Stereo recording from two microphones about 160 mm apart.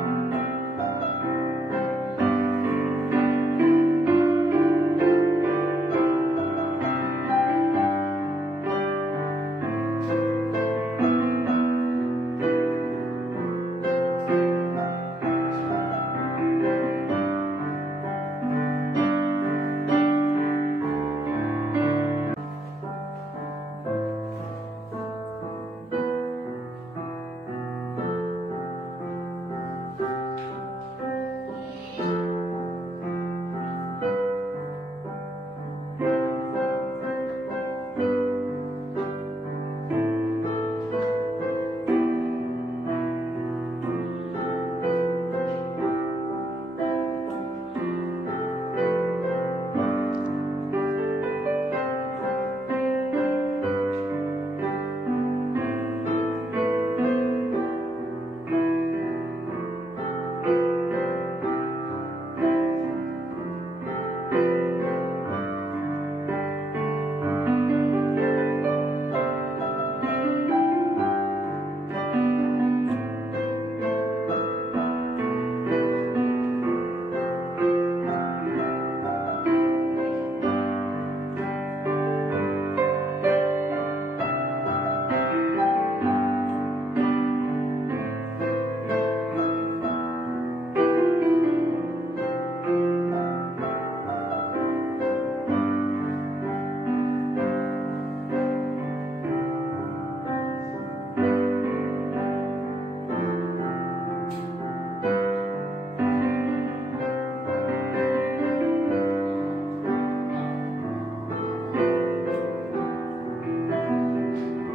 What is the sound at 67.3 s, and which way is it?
Music, 15° right (ahead or behind).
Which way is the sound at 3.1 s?
15° right (ahead or behind).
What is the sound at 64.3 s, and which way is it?
Music, 10° right (ahead or behind).